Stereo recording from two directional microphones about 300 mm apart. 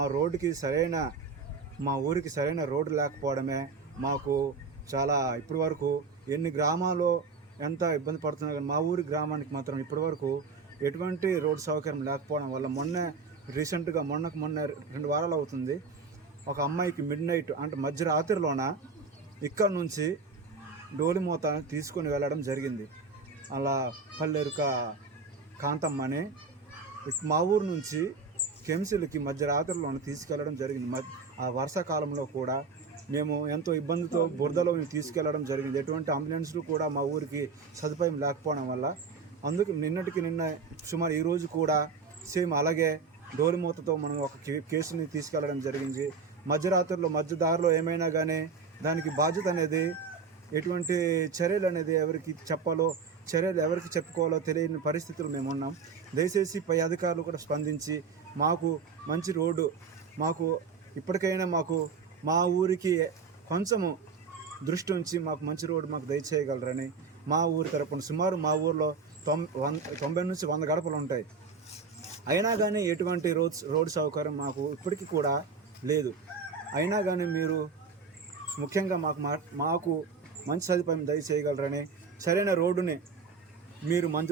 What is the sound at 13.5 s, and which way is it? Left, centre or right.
Speech, centre.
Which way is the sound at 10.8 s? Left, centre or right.
Centre.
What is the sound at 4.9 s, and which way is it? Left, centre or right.
Speech, centre.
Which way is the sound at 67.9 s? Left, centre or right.
Centre.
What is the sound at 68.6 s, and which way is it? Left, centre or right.
Speech, right.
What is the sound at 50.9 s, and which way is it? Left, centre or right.
Speech, centre.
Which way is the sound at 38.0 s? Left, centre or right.
Centre.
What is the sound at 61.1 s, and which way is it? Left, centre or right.
Speech, centre.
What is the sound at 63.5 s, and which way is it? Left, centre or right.
Speech, centre.